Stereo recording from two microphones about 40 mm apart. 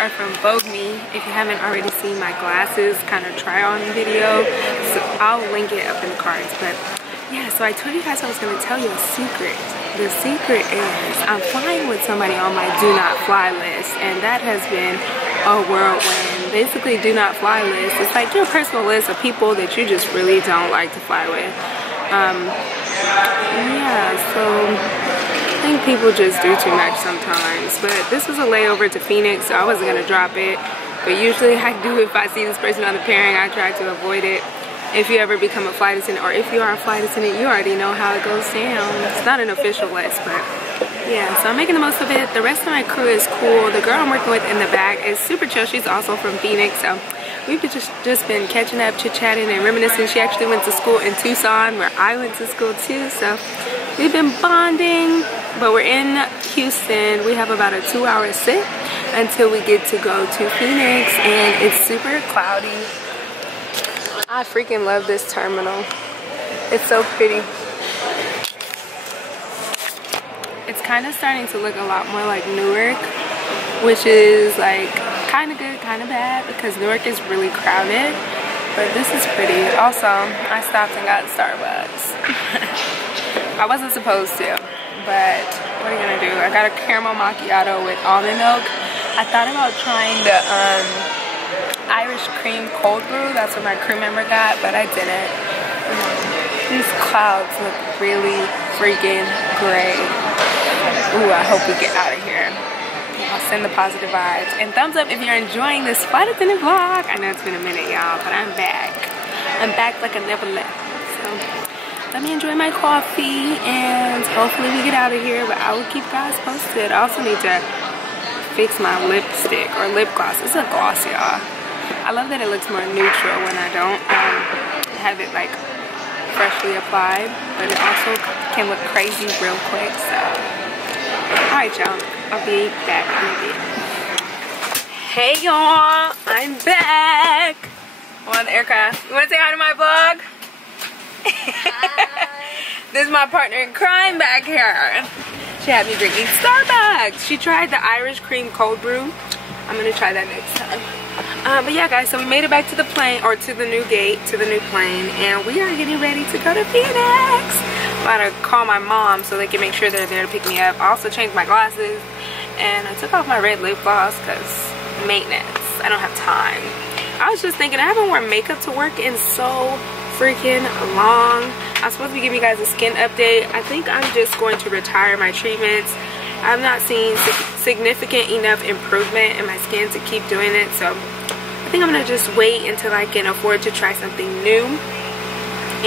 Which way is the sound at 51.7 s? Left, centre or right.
Left.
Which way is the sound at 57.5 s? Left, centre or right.
Left.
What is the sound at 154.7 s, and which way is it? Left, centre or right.
Speech, centre.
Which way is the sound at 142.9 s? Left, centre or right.
Centre.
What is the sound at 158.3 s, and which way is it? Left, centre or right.
Speech, left.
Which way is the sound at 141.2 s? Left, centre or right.
Centre.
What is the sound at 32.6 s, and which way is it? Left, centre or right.
A woman's voice, centre.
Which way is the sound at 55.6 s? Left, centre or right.
Centre.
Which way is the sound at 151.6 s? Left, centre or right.
Centre.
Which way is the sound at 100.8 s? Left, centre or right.
Left.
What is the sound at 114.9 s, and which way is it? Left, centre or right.
Speech, centre.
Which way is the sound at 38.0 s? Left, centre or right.
Left.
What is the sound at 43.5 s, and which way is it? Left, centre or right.
A woman's voice, left.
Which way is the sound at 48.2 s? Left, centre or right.
Centre.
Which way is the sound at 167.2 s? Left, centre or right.
Centre.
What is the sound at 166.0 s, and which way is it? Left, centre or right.
Speech, left.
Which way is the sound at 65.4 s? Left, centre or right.
Left.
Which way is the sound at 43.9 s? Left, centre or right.
Centre.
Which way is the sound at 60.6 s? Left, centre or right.
Centre.